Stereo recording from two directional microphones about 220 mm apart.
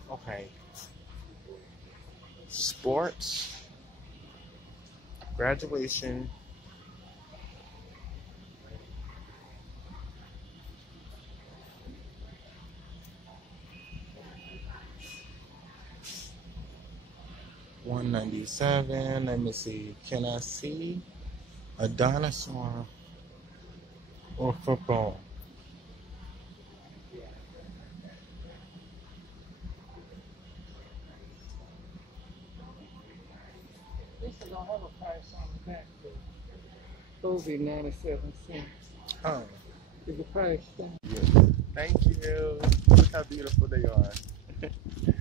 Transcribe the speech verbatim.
Okay. Sports. Graduation. one ninety-seven. Let me see. Can I see a dinosaur or football? This is gonna have a price on the back. Those be ninety-seven cents. Oh. Is the price thing? Yes. Thank you. Look how beautiful they are.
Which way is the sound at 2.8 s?
5° right (ahead or behind).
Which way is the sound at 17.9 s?
35° right (ahead or behind).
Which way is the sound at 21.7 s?
20° right (ahead or behind).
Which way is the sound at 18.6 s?
20° right (ahead or behind).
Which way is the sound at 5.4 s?
5° left (ahead or behind).